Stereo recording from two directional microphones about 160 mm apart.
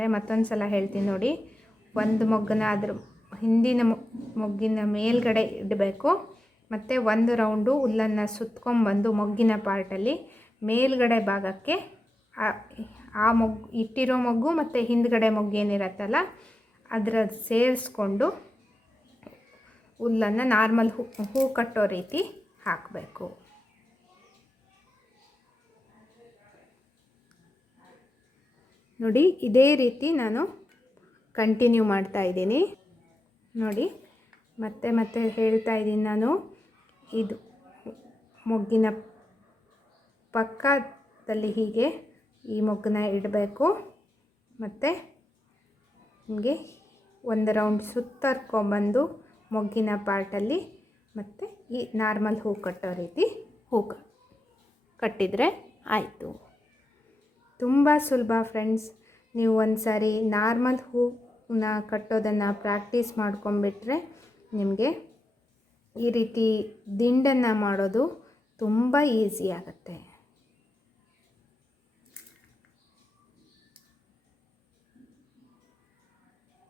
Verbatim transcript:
ಮತ್ತೊಂದು ಸಲ ಹೇಳ್ತೀನಿ ನೋಡಿ, ಒಂದು ಮೊಗ್ಗನ ಅದ್ರ ಹಿಂದಿನ ಮೊಗ್ಗಿನ ಮೇಲ್ಗಡೆ ಇಡಬೇಕು, ಮತ್ತು ಒಂದು ರೌಂಡು ಹುಲ್ಲನ್ನು ಸುತ್ಕೊಂಡ್ಬಂದು ಮೊಗ್ಗಿನ ಪಾರ್ಟಲ್ಲಿ ಮೇಲ್ಗಡೆ ಭಾಗಕ್ಕೆ ಆ ಮೊಗ್ಗು ಇಟ್ಟಿರೋ ಮೊಗ್ಗು ಮತ್ತು ಹಿಂದ್ಗಡೆ ಮೊಗ್ಗು ಏನಿರತ್ತಲ್ಲ ಅದರ ಸೇರಿಸ್ಕೊಂಡು ಹುಲ್ಲನ್ನು ನಾರ್ಮಲ್ ಹೂ ಹೂ ಕಟ್ಟೋ ರೀತಿ ಹಾಕಬೇಕು. ನೋಡಿ ಇದೇ ರೀತಿ ನಾನು ಕಂಟಿನ್ಯೂ ಮಾಡ್ತಾ ಇದ್ದೀನಿ. ನೋಡಿ ಮತ್ತೆ ಮತ್ತೆ ಹೇಳ್ತಾ ಇದ್ದೀನಿ ನಾನು, ಇದು ಮೊಗ್ಗಿನ ಪಕ್ಕದಲ್ಲಿ ಹೀಗೆ ಈ ಮೊಗ್ಗನ್ನ ಇಡಬೇಕು, ಮತ್ತು ನಿಮಗೆ ಒಂದು ರೌಂಡ್ ಸುತ್ತರ್ಕೊಂಬಂದು ಮೊಗ್ಗಿನ ಪಾರ್ಟಲ್ಲಿ ಮತ್ತು ಈ ನಾರ್ಮಲ್ ಹೂ ಕಟ್ಟೋ ರೀತಿ ಹೂ ಕಟ್ಟಿದರೆ ಆಯಿತು. ತುಂಬ ಸುಲಭ ಫ್ರೆಂಡ್ಸ್. ನೀವು ಒಂದು ಸಾರಿ ನಾರ್ಮಲ್ ಹೂನ ಕಟ್ಟೋದನ್ನು ಪ್ರಾಕ್ಟೀಸ್ ಮಾಡ್ಕೊಂಬಿಟ್ರೆ ನಿಮಗೆ ಈ ರೀತಿ ದಿಂಡನ್ನು ಮಾಡೋದು ತುಂಬ ಈಸಿ ಆಗುತ್ತೆ.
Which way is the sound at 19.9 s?
10° left (ahead or behind).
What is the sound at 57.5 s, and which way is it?
A woman's voice, 15° left (ahead or behind).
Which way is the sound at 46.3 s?
15° left (ahead or behind).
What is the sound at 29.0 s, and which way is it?
A woman's voice, 15° left (ahead or behind).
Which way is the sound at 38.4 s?
15° left (ahead or behind).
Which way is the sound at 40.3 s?
15° left (ahead or behind).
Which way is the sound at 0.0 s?
5° left (ahead or behind).